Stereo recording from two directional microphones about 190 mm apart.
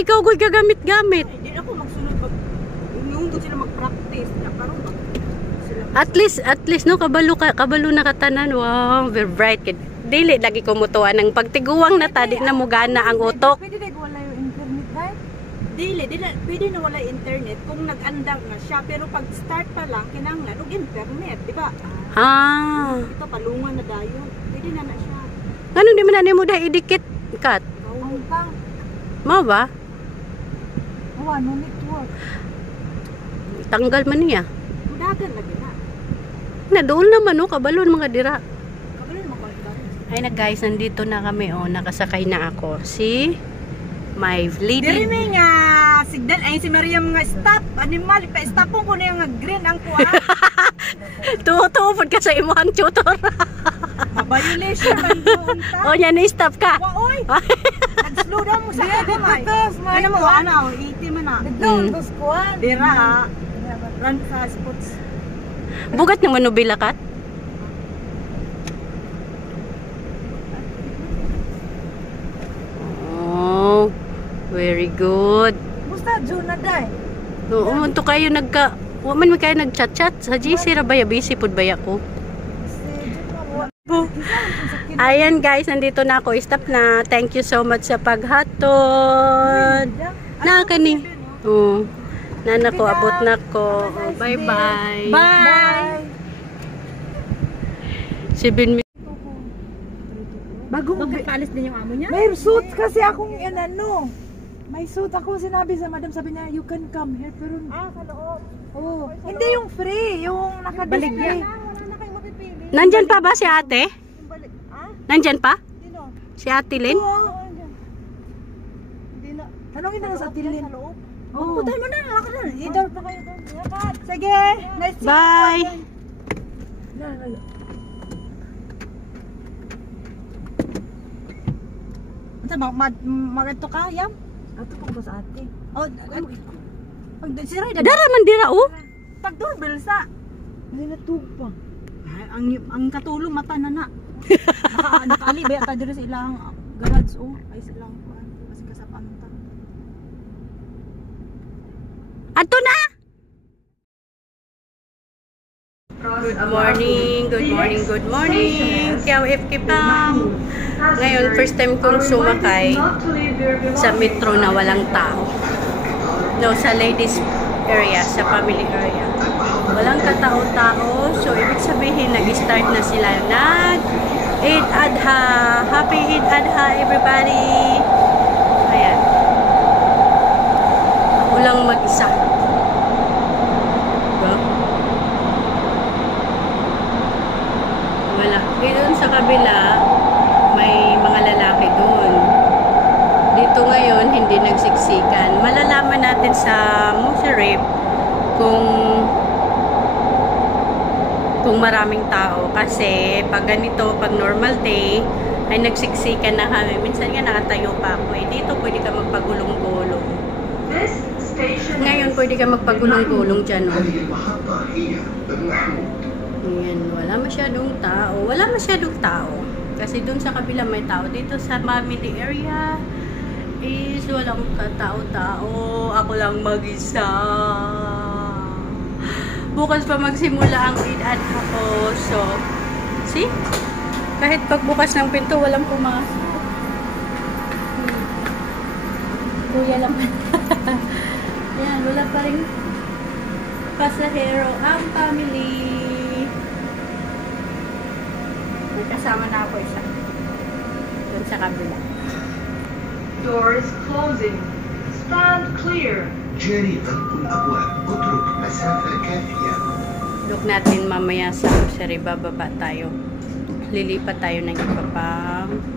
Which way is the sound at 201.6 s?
5° right (ahead or behind).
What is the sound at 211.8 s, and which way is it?
A woman's voice, 10° left (ahead or behind).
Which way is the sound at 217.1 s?
25° left (ahead or behind).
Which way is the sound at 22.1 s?
5° right (ahead or behind).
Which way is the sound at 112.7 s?
10° left (ahead or behind).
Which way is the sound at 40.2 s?
10° left (ahead or behind).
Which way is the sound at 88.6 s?
25° right (ahead or behind).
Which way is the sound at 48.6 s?
50° right (ahead or behind).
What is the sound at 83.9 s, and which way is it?
Speech, 5° right (ahead or behind).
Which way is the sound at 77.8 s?
5° right (ahead or behind).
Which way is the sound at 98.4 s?
10° left (ahead or behind).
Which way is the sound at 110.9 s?
60° right (ahead or behind).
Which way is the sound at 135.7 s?
25° right (ahead or behind).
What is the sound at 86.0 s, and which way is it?
Speech, 10° left (ahead or behind).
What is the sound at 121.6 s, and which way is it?
Speech, 25° left (ahead or behind).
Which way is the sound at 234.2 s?
15° right (ahead or behind).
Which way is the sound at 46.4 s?
55° right (ahead or behind).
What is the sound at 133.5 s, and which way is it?
Speech, 25° right (ahead or behind).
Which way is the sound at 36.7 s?
10° right (ahead or behind).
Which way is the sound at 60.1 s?
30° right (ahead or behind).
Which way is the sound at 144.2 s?
30° left (ahead or behind).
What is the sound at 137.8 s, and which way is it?
A woman's voice, 10° left (ahead or behind).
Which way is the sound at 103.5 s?
35° left (ahead or behind).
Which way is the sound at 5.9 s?
5° right (ahead or behind).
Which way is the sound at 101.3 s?
45° right (ahead or behind).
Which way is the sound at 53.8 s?
Centre (ahead or behind).